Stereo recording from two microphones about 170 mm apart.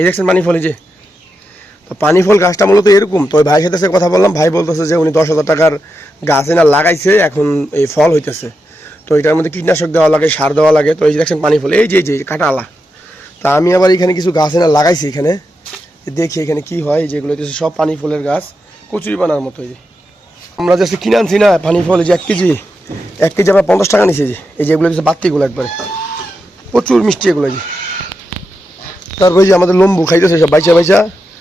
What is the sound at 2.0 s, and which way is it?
Speech, 10° left (ahead or behind).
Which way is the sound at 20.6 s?
Centre (ahead or behind).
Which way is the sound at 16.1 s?
20° left (ahead or behind).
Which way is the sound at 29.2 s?
20° left (ahead or behind).